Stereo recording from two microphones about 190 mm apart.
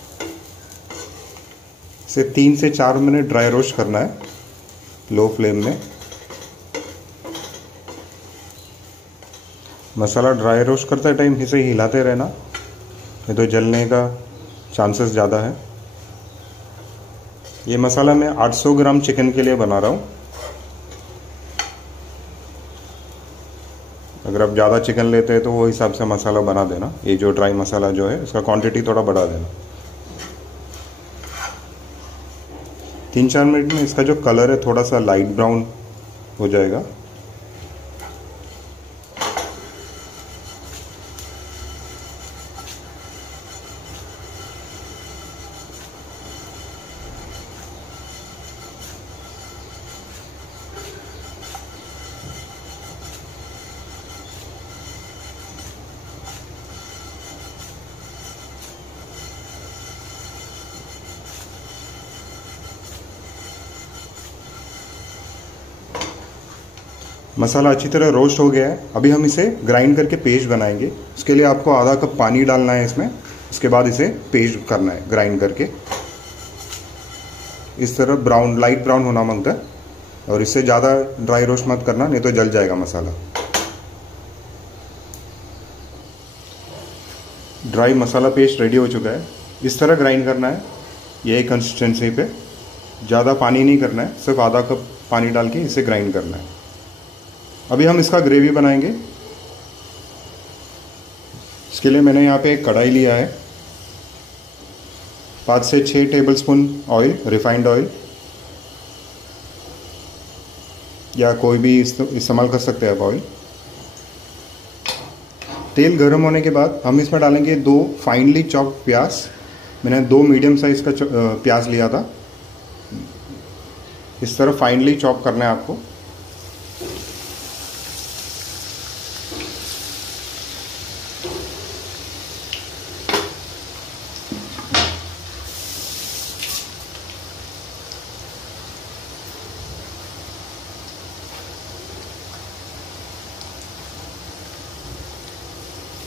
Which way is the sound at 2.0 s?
15° left (ahead or behind).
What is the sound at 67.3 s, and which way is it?
A man's voice, 15° left (ahead or behind).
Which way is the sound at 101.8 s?
20° left (ahead or behind).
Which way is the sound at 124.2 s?
5° left (ahead or behind).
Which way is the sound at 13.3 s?
10° left (ahead or behind).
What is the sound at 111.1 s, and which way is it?
A man's voice, 25° left (ahead or behind).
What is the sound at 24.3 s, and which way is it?
Speech, 10° left (ahead or behind).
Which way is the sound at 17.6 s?
15° left (ahead or behind).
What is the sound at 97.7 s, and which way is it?
A man's voice, 15° left (ahead or behind).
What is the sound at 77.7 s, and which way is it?
A man's voice, 15° left (ahead or behind).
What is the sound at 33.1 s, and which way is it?
Speech, 15° left (ahead or behind).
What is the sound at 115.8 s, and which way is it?
A man's voice, 15° left (ahead or behind).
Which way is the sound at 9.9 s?
10° left (ahead or behind).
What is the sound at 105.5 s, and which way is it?
A man's voice, 20° left (ahead or behind).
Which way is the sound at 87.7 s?
10° left (ahead or behind).